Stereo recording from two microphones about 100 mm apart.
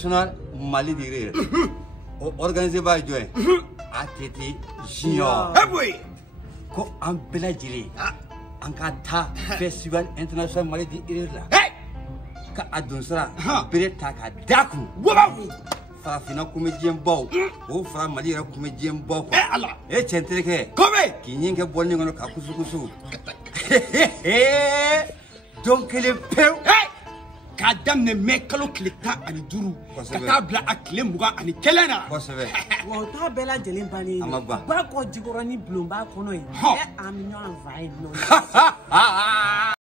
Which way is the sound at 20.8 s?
15° right (ahead or behind).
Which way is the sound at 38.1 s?
10° left (ahead or behind).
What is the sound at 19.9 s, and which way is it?
A man's voice, 10° left (ahead or behind).